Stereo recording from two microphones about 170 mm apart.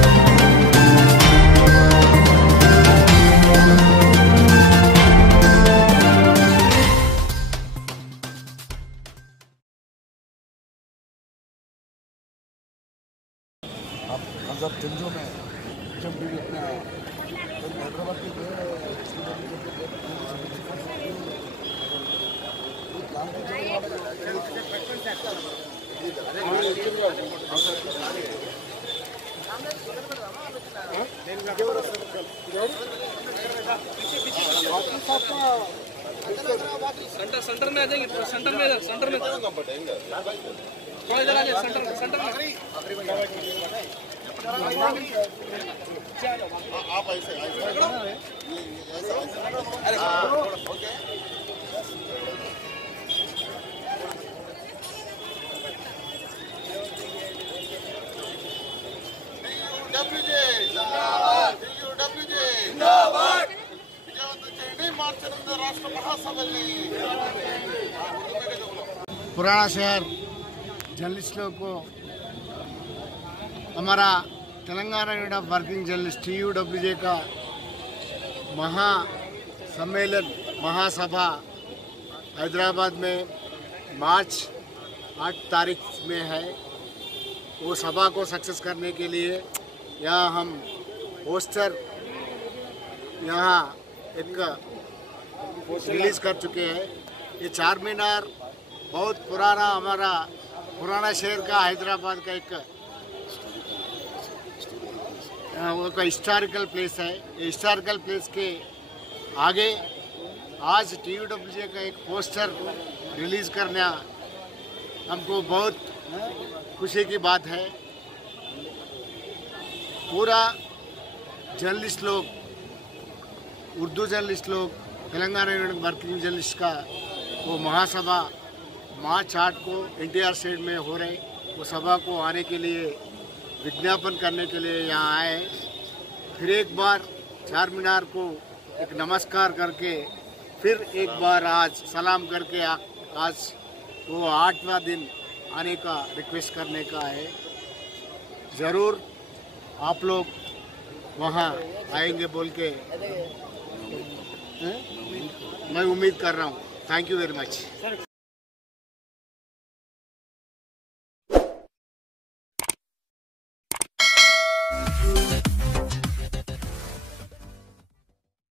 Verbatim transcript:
हज़रत गंजों में जब भी अपने हैदराबाद के सेंटर सेंटर में आ जाएंगे सेंटर में सेंटर में थोड़ा इधर आ जाए सेंटर सेंटर में आप ऐसे अरे ओके डब्ल्यूजे जिंदाबाद डब्ल्यूजे जिंदाबाद विजयవంతం చేయండి మార్చనంద రాష్ట్ర మహాసభల్ని पुराना शहर जर्नलिस्टों को हमारा Telangana union of working journalist T U W J का महा सम्मेलन महासभा हैदराबाद में मार्च आठ तारीख में है। वो सभा को सक्सेस करने के लिए यहाँ हम पोस्टर यहाँ एक रिलीज़ कर चुके हैं। ये चार मीनार बहुत पुराना हमारा पुराना शहर का हैदराबाद का एक वो का हिस्टोरिकल प्लेस है। ये हिस्टोरिकल प्लेस के आगे आज टी यू डब्ल्यू जे का एक पोस्टर रिलीज़ करना हमको बहुत खुशी की बात है। पूरा जर्नलिस्ट लोग उर्दू जर्नलिस्ट लोग तेलंगाना यूनियन वर्किंग जर्नलिस्ट का वो महासभा मार्च आठ को एन टी आर स्टेडियम में हो रहे वो सभा को आने के लिए विज्ञापन करने के लिए यहाँ आए। फिर एक बार चार मीनार को एक नमस्कार करके फिर एक बार आज सलाम करके आज वो आठवां दिन आने का रिक्वेस्ट करने का है। ज़रूर आप लोग वहाँ आएंगे बोल के मैं उम्मीद कर रहा हूँ। Thank you very much.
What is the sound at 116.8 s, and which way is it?
Speech, centre (ahead or behind).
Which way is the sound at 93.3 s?
10° right (ahead or behind).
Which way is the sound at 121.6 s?
Centre (ahead or behind).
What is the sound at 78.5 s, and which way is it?
Speech, centre (ahead or behind).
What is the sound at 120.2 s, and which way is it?
Speech, 5° left (ahead or behind).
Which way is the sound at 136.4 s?
5° left (ahead or behind).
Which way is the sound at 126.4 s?
Centre (ahead or behind).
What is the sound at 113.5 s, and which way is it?
Speech, centre (ahead or behind).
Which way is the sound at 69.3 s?
5° left (ahead or behind).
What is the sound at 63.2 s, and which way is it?
Hubbub, 10° left (ahead or behind).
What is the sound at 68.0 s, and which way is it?
Speech, 10° right (ahead or behind).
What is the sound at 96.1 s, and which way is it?
A man's voice, 5° right (ahead or behind).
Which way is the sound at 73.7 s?
5° left (ahead or behind).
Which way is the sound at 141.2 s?
10° left (ahead or behind).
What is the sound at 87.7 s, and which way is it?
A man's voice, 5° right (ahead or behind).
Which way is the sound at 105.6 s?
5° left (ahead or behind).